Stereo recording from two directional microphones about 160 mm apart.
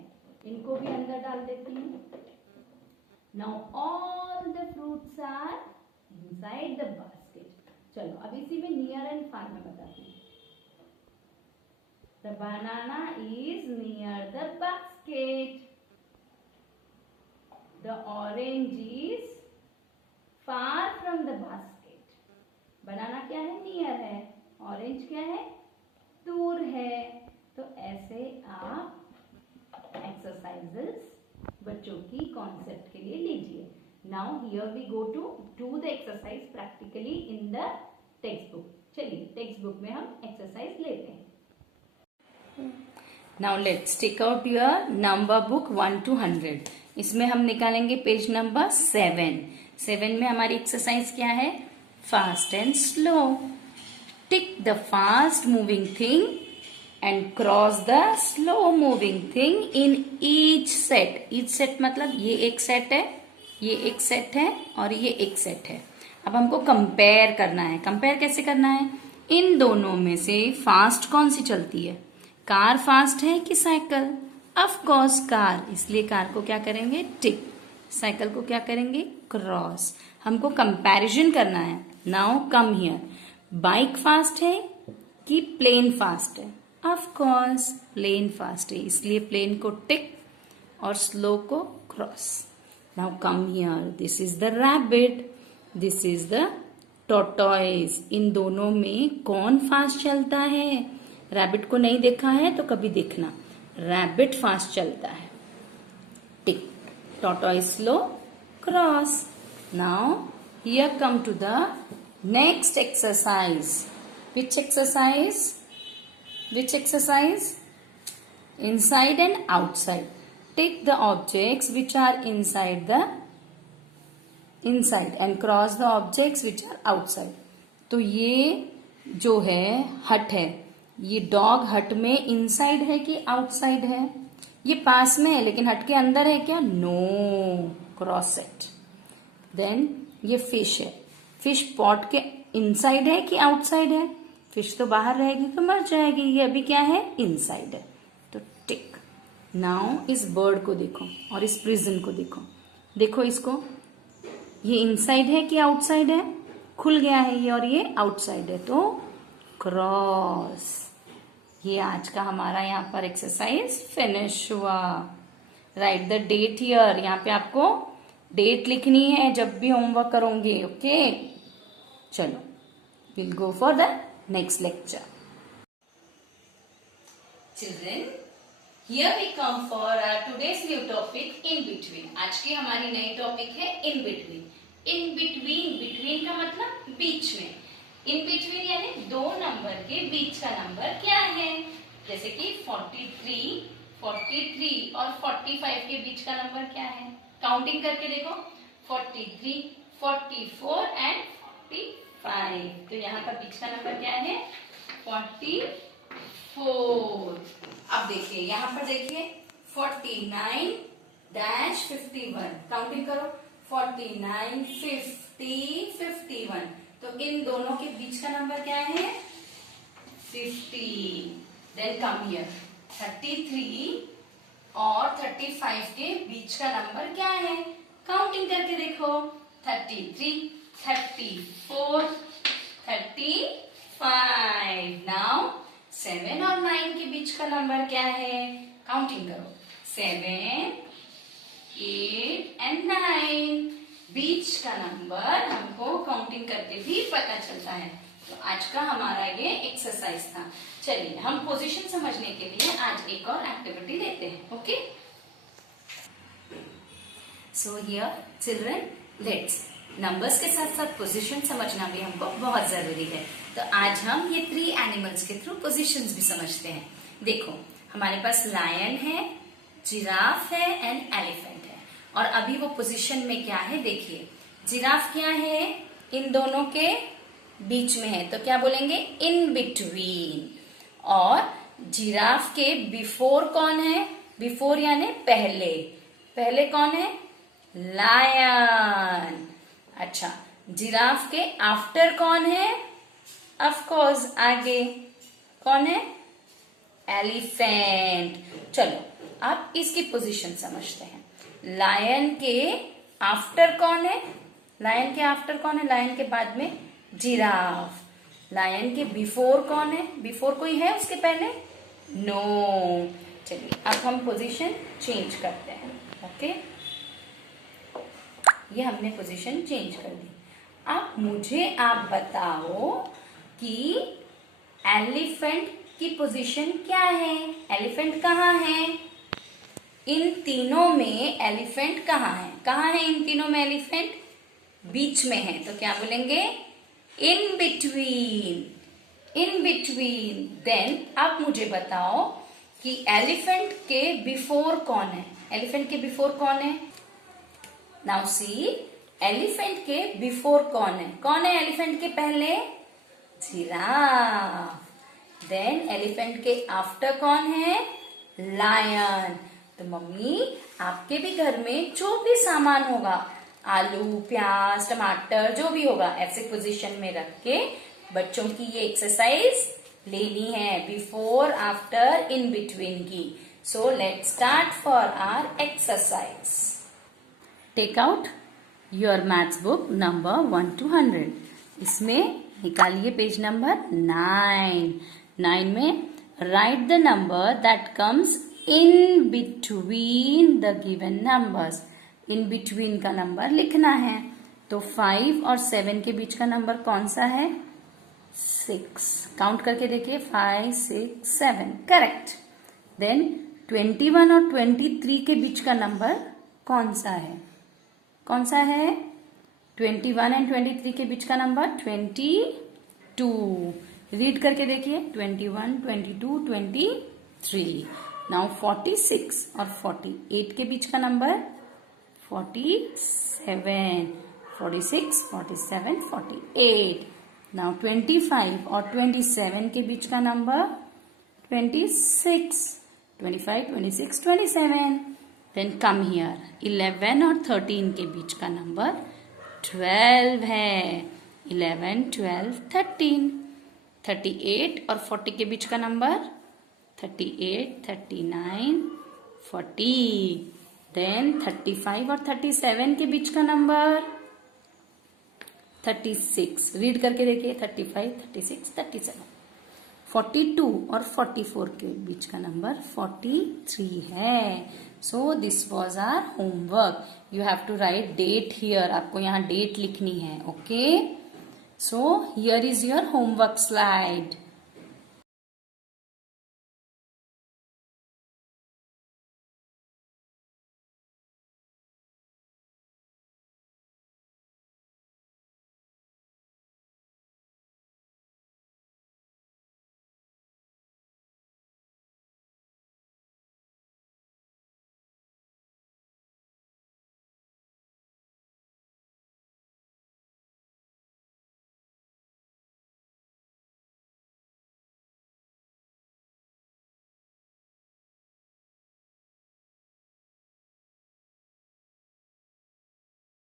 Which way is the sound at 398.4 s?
30° left (ahead or behind).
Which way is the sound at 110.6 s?
5° right (ahead or behind).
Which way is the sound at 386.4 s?
30° left (ahead or behind).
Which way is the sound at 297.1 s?
10° right (ahead or behind).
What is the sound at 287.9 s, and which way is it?
A woman's voice, centre (ahead or behind).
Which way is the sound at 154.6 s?
10° right (ahead or behind).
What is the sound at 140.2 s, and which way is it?
A woman's voice, 20° right (ahead or behind).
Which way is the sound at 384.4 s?
20° left (ahead or behind).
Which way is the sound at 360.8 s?
Centre (ahead or behind).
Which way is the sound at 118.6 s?
20° right (ahead or behind).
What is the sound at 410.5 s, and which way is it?
A woman's voice, 15° right (ahead or behind).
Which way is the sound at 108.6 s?
10° right (ahead or behind).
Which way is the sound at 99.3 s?
10° right (ahead or behind).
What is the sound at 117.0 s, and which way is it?
A woman's voice, 25° right (ahead or behind).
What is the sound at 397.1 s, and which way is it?
A woman's voice, 15° left (ahead or behind).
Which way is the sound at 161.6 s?
15° right (ahead or behind).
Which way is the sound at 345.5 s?
5° left (ahead or behind).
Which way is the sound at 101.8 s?
35° left (ahead or behind).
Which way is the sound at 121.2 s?
35° left (ahead or behind).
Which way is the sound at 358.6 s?
Centre (ahead or behind).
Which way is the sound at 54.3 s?
5° left (ahead or behind).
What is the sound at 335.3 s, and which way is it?
A woman's voice, centre (ahead or behind).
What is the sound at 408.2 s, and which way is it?
A woman's voice, 20° left (ahead or behind).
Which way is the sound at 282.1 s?
Centre (ahead or behind).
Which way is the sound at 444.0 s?
Centre (ahead or behind).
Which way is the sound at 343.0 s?
5° left (ahead or behind).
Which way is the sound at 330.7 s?
Centre (ahead or behind).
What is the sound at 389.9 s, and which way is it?
Speech, 30° left (ahead or behind).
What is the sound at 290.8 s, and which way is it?
A woman's voice, 5° right (ahead or behind).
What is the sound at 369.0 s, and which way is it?
A woman's voice, centre (ahead or behind).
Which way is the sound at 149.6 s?
20° right (ahead or behind).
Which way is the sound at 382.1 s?
20° right (ahead or behind).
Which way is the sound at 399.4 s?
20° left (ahead or behind).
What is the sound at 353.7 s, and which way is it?
A woman's voice, centre (ahead or behind).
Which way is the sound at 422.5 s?
10° right (ahead or behind).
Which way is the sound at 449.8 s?
Centre (ahead or behind).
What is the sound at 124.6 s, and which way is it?
A woman's voice, 15° right (ahead or behind).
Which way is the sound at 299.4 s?
Centre (ahead or behind).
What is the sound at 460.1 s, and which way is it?
A woman's voice, 20° right (ahead or behind).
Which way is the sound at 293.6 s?
10° right (ahead or behind).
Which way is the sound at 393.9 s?
15° left (ahead or behind).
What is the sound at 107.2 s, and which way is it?
A woman's voice, 10° right (ahead or behind).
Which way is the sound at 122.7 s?
15° right (ahead or behind).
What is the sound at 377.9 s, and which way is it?
A woman's voice, 10° right (ahead or behind).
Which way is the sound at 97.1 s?
35° left (ahead or behind).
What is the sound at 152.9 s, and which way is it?
A woman's voice, 15° right (ahead or behind).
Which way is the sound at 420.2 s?
15° right (ahead or behind).